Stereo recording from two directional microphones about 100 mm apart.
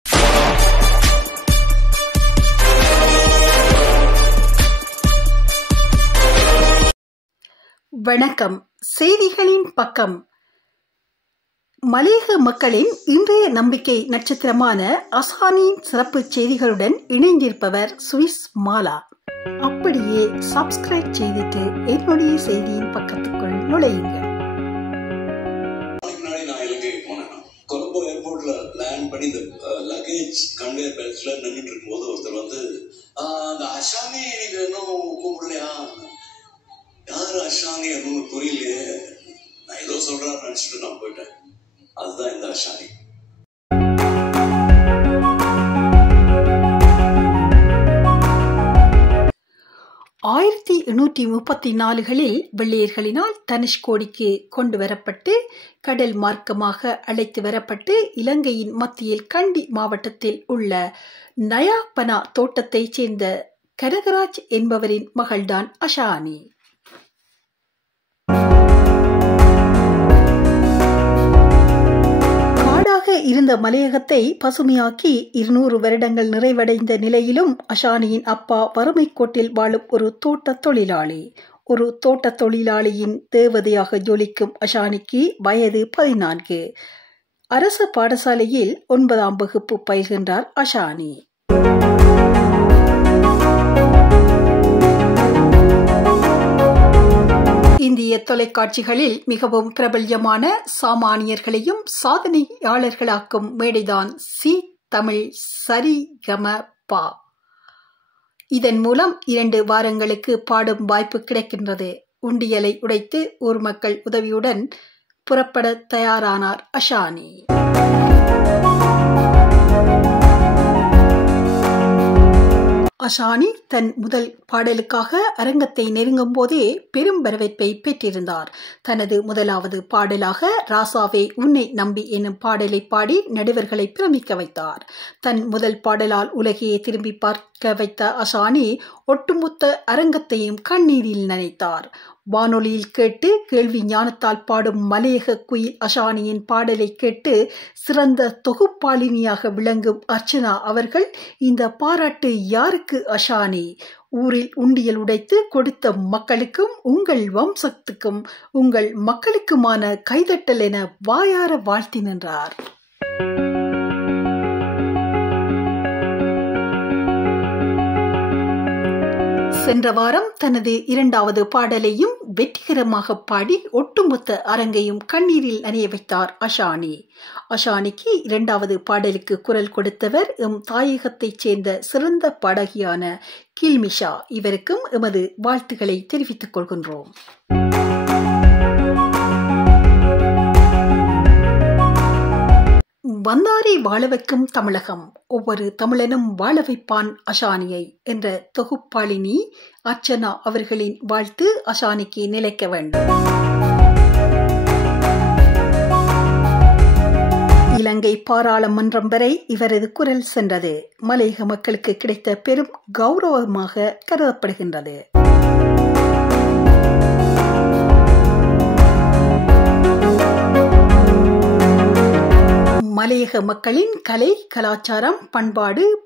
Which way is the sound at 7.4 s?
40° left (ahead or behind).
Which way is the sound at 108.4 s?
40° left (ahead or behind).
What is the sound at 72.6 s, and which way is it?
A woman's voice, 40° left (ahead or behind).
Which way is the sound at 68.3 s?
Centre (ahead or behind).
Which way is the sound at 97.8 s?
40° left (ahead or behind).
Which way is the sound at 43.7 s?
Centre (ahead or behind).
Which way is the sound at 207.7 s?
40° left (ahead or behind).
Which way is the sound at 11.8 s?
40° left (ahead or behind).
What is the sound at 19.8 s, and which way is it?
Speech, 35° left (ahead or behind).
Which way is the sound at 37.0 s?
Centre (ahead or behind).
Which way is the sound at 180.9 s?
40° left (ahead or behind).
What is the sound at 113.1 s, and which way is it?
A woman's voice, 40° left (ahead or behind).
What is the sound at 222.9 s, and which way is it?
Speech, 35° left (ahead or behind).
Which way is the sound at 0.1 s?
Centre (ahead or behind).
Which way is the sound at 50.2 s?
40° left (ahead or behind).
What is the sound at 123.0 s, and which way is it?
A woman's voice, 40° left (ahead or behind).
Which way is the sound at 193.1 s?
40° left (ahead or behind).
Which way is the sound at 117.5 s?
Centre (ahead or behind).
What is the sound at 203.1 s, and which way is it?
Music, centre (ahead or behind).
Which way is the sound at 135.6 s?
40° left (ahead or behind).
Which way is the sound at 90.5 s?
40° left (ahead or behind).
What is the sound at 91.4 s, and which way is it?
Music, centre (ahead or behind).